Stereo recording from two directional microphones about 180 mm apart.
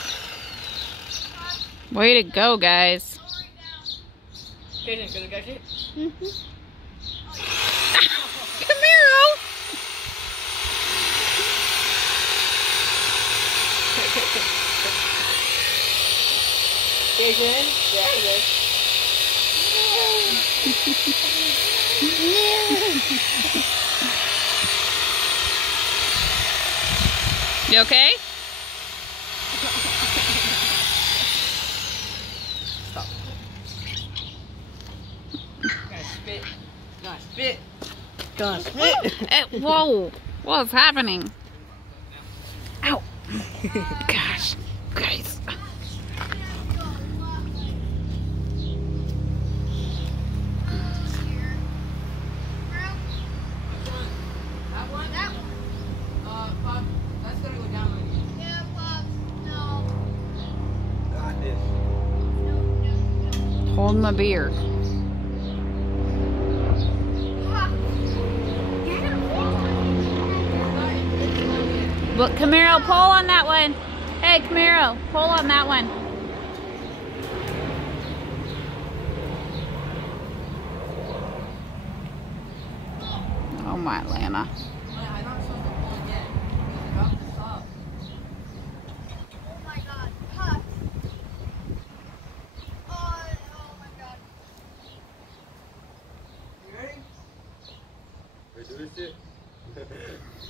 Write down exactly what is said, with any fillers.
Way to go, guys. Mm-hmm. Camaro! Jason? Yeah, it is. You okay? Stop. Gotta spit. Gotta spit. Gotta spit. Uh, whoa. What's happening? Ow. Gosh. Guys. Hold my beer. Look, Camaro, pull on that one. Hey, Camaro, pull on that one. Oh my, Lana. Do this shit?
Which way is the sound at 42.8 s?
10° left (ahead or behind).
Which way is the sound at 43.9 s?
5° left (ahead or behind).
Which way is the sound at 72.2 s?
10° right (ahead or behind).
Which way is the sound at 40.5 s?
5° right (ahead or behind).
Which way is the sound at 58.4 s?
10° left (ahead or behind).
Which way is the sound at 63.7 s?
5° left (ahead or behind).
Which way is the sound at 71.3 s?
20° right (ahead or behind).